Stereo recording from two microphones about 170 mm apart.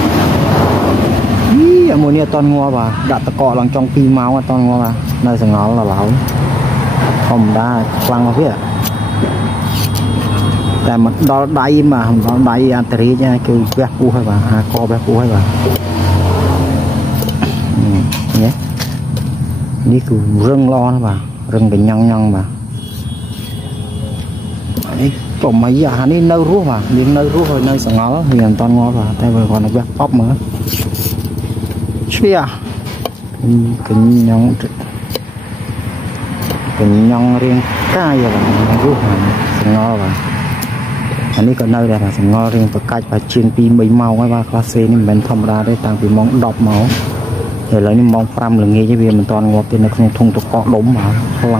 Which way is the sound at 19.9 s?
20° right (ahead or behind).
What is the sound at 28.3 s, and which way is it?
Speech, 20° right (ahead or behind).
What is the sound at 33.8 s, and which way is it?
Speech, 15° right (ahead or behind).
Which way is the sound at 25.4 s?
25° right (ahead or behind).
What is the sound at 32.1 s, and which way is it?
Speech, 10° right (ahead or behind).